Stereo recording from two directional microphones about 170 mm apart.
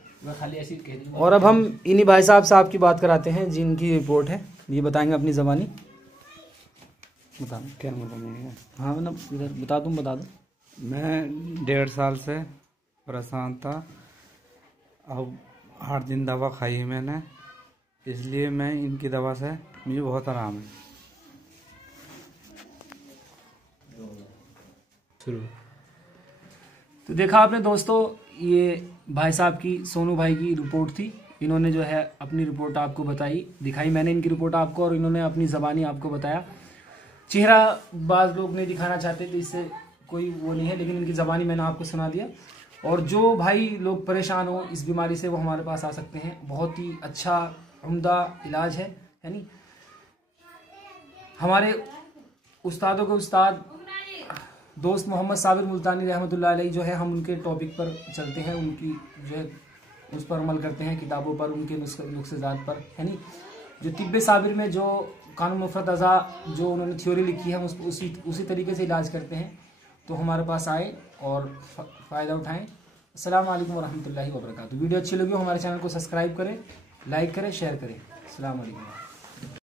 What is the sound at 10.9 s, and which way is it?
Speech, 15° right (ahead or behind).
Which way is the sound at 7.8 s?
Centre (ahead or behind).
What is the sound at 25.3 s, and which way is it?
Speech, centre (ahead or behind).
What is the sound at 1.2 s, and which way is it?
Speech, centre (ahead or behind).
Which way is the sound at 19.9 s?
10° right (ahead or behind).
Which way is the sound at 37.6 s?
25° left (ahead or behind).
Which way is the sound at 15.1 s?
15° right (ahead or behind).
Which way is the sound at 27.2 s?
5° left (ahead or behind).